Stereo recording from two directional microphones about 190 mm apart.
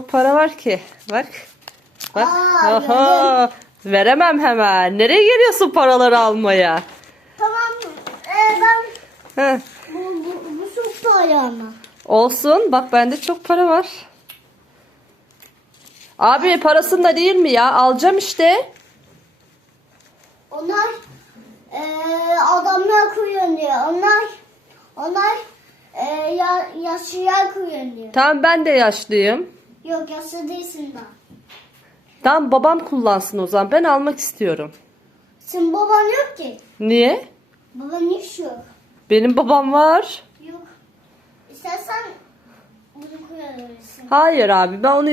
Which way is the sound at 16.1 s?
5° right (ahead or behind).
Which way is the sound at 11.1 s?
35° right (ahead or behind).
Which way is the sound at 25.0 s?
15° right (ahead or behind).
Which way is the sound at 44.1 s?
10° right (ahead or behind).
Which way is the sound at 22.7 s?
15° right (ahead or behind).